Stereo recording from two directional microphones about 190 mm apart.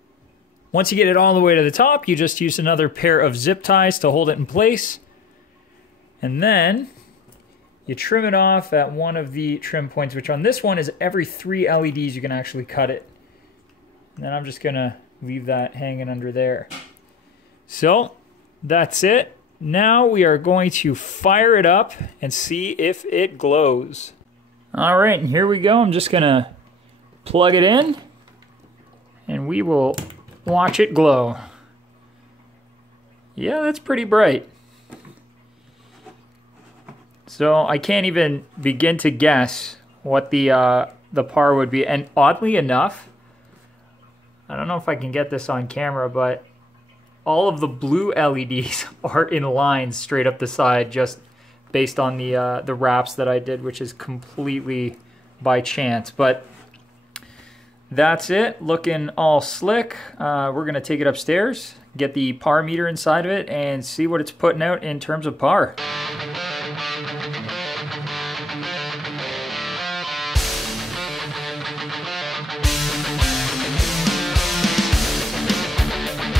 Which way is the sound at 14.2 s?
55° left (ahead or behind).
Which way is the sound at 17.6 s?
45° left (ahead or behind).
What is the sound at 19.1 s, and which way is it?
Speech, 40° left (ahead or behind).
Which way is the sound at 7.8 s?
55° left (ahead or behind).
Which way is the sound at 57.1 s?
5° left (ahead or behind).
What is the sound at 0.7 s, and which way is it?
Speech, 50° left (ahead or behind).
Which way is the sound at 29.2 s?
5° right (ahead or behind).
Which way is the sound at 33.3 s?
Centre (ahead or behind).